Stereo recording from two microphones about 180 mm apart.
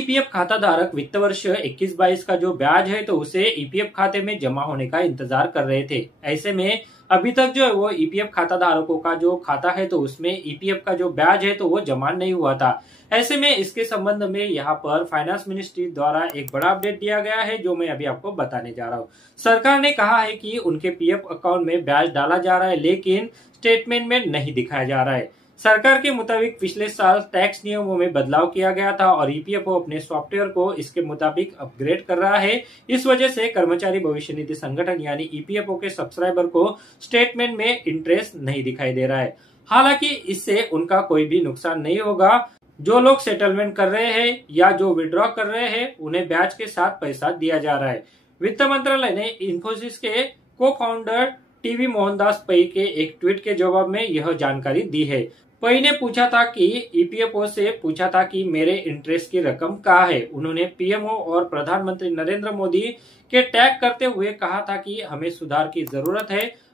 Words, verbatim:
EPF खाता धारक वित्त वर्ष इक्कीस बाईस का जो ब्याज है तो उसे ईपीएफ खाते में जमा होने का इंतजार कर रहे थे। ऐसे में अभी तक जो है वो ईपीएफ खाता धारकों का जो खाता है तो उसमें ईपीएफ का जो ब्याज है तो वो जमा नहीं हुआ था। ऐसे में इसके संबंध में यहाँ पर फाइनेंस मिनिस्ट्री द्वारा एक बड़ा अपडेट दिया गया है जो मैं अभी आपको बताने जा रहा हूँ। सरकार ने कहा है कि उनके पीएफ अकाउंट में ब्याज डाला जा रहा है लेकिन स्टेटमेंट में नहीं दिखाया जा रहा है। सरकार के मुताबिक पिछले साल टैक्स नियमों में बदलाव किया गया था और ईपीएफओ अपने सॉफ्टवेयर को इसके मुताबिक अपग्रेड कर रहा है। इस वजह से कर्मचारी भविष्य निधि संगठन यानी ईपीएफओ के सब्सक्राइबर को स्टेटमेंट में इंटरेस्ट नहीं दिखाई दे रहा है। हालांकि इससे उनका कोई भी नुकसान नहीं होगा। जो लोग सेटलमेंट कर रहे हैं या जो विड्रॉ कर रहे हैं उन्हें ब्याज के साथ पैसा दिया जा रहा है। वित्त मंत्रालय ने इन्फोसिस के को फाउंडर टीवी मोहनदास पै के एक ट्वीट के जवाब में यह जानकारी दी है। पै ने पूछा था कि ईपीएफओ से पूछा था कि मेरे इंटरेस्ट की रकम कहाँ है। उन्होंने पीएमओ और प्रधानमंत्री नरेंद्र मोदी के टैग करते हुए कहा था कि हमें सुधार की जरूरत है।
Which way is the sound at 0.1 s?
5° left (ahead or behind).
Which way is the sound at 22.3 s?
5° left (ahead or behind).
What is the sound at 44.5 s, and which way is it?
Speech, 5° left (ahead or behind).